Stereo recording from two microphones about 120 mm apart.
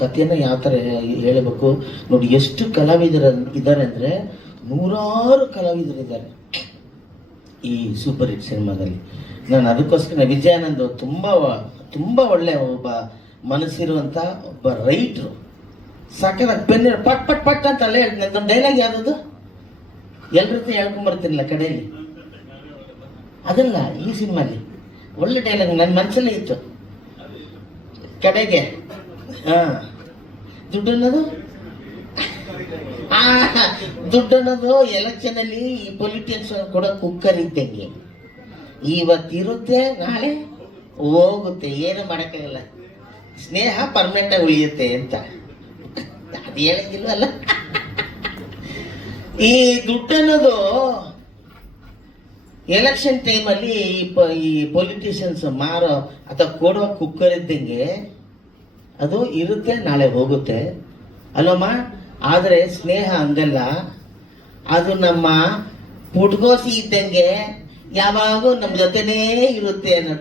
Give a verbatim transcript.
ಕಥೆಯನ್ನು ಯಾವ ಥರ ಹೇಳಬೇಕು ನೋಡಿ. ಎಷ್ಟು ಕಲಾವಿದರ ಇದ್ದಾರೆ ಅಂದರೆ ನೂರಾರು ಕಲಾವಿದರಿದ್ದಾರೆ ಈ ಸೂಪರ್ ಹಿಟ್ ಸಿನಿಮಾದಲ್ಲಿ. ನಾನು ಅದಕ್ಕೋಸ್ಕರ ವಿಜಯಾನಂದ್ ತುಂಬ ತುಂಬ ಒಳ್ಳೆಯ ಒಬ್ಬ ಮನಸ್ಸಿರುವಂಥ ಒಬ್ಬ ರೈಟ್ರು. ಸಾಕಾಗಿ ಪೆನ್ ಪಟ್ ಪಟ್ ಪಟ್ ಅಂತ ಅಲ್ಲೇ ಹೇಳ್ತೀನಿ. ನಮ್ಮ ಡೈಲಾಗ್ ಯಾವುದದು ಎಲ್ಲರ ಹತ್ರ ಹೇಳ್ಕೊಂಬರ್ತೀನಿಲ್ಲ ಕಡೆಯಲ್ಲಿ, ಅದಲ್ಲ ಈ ಸಿನಿಮಾಲಿ ಒಳ್ಳೆ ಡೈಲಾಗ್ ನನ್ನ ಮನಸ್ಸಲ್ಲೇ ಇತ್ತು. ಕಡೆಗೆ ಹಾಂ ದುಡ್ಡು ಅನ್ನೋದು ದುಡ್ಡು ಅನ್ನೋದು ಎಲೆಕ್ಷನಲ್ಲಿ ಈ ಪೊಲಿಟಿಷಿಯನ್ಸ್ ಕೂಡ ಕುಕ್ಕರ್ ಇದ್ದಂಗೆ, ಇವತ್ತಿರುತ್ತೆ ನಾಳೆ ಹೋಗುತ್ತೆ, ಏನು ಮಾಡೋಕ್ಕಾಗಲ್ಲ. ಸ್ನೇಹ ಪರ್ಮನೆಂಟಾಗಿ ಉಳಿಯುತ್ತೆ ಅಂತ ಅದು ಹೇಳಂಗಿಲ್ವಲ್ಲ. ಈ ದುಡ್ಡು ಅನ್ನೋದು ಎಲೆಕ್ಷನ್ ಟೈಮಲ್ಲಿ ಈ ಪೊಲಿಟಿಷಿಯನ್ಸ್ ಮಾರೋ ಅಥವಾ ಕೊಡೋ ಕುಕ್ಕರ್ ಇದ್ದಂಗೆ, ಅದು ಇರುತ್ತೆ ನಾಳೆ ಹೋಗುತ್ತೆ ಅಲ್ಲಮ್ಮ. ಆದರೆ ಸ್ನೇಹ ಹಂಗಲ್ಲ, ಅದು ನಮ್ಮ ಪುಟ್ಗೋಸಿ ಇದ್ದಂಗೆ ಯಾವಾಗೂ ನಮ್ಮ ಜೊತೆನೇ ಇರುತ್ತೆ ಅನ್ನೋದು.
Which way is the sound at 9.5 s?
65° left (ahead or behind).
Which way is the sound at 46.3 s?
65° left (ahead or behind).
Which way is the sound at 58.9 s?
70° left (ahead or behind).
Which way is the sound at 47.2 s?
65° left (ahead or behind).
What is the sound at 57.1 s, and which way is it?
Speech, 70° left (ahead or behind).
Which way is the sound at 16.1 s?
70° left (ahead or behind).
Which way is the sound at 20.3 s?
65° left (ahead or behind).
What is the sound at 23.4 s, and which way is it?
Speech, 50° left (ahead or behind).